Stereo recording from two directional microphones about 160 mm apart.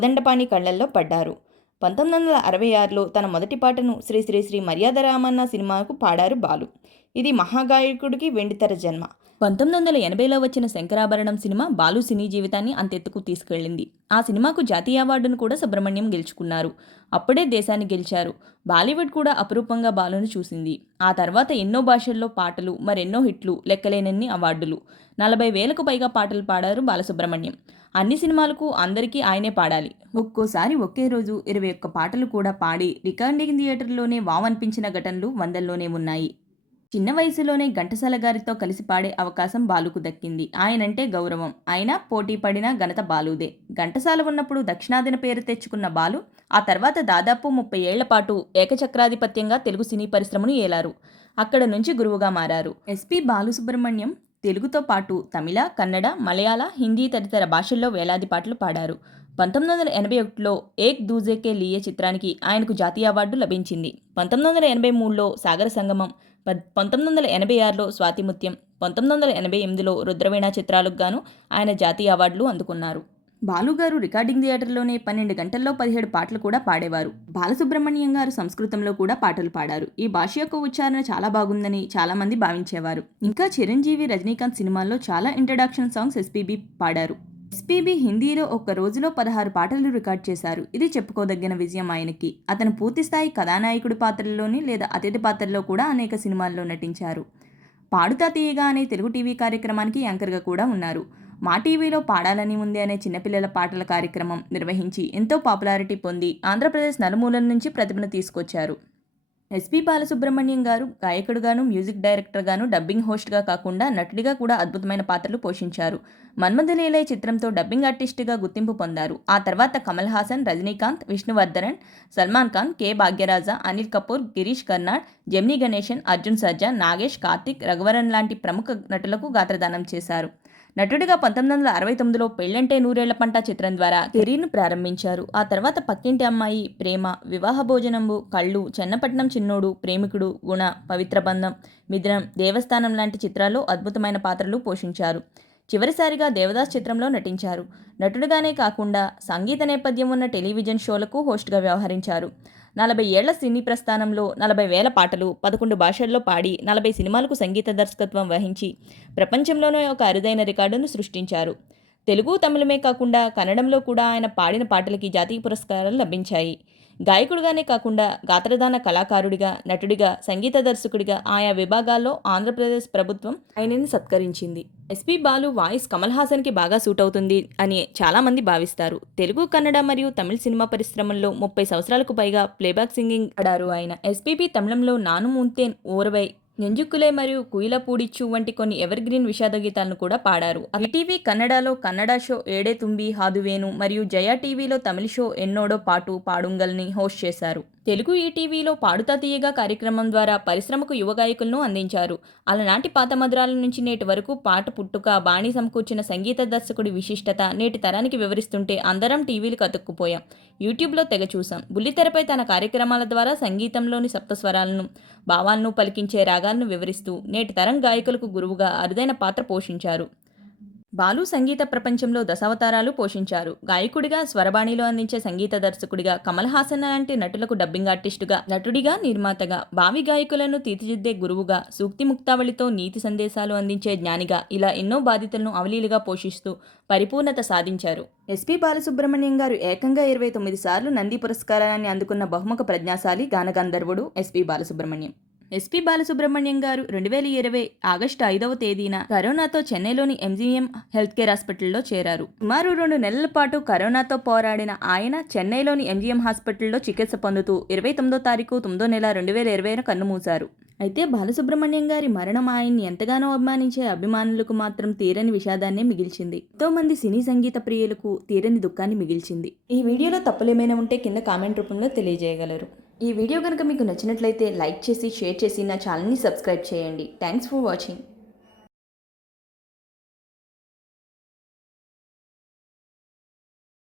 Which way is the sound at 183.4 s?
30° left (ahead or behind).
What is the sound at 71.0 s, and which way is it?
Speech, 40° left (ahead or behind).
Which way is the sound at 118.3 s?
20° left (ahead or behind).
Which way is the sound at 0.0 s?
45° left (ahead or behind).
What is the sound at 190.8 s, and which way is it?
Speech, 20° left (ahead or behind).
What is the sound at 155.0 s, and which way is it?
Speech, 45° left (ahead or behind).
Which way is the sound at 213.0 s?
35° left (ahead or behind).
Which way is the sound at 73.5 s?
20° left (ahead or behind).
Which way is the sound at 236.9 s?
30° left (ahead or behind).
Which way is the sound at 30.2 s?
20° left (ahead or behind).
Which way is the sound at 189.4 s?
30° left (ahead or behind).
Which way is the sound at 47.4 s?
20° left (ahead or behind).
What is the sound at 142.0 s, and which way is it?
A woman's voice, 25° left (ahead or behind).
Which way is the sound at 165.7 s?
35° left (ahead or behind).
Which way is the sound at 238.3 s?
20° left (ahead or behind).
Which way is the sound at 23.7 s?
35° left (ahead or behind).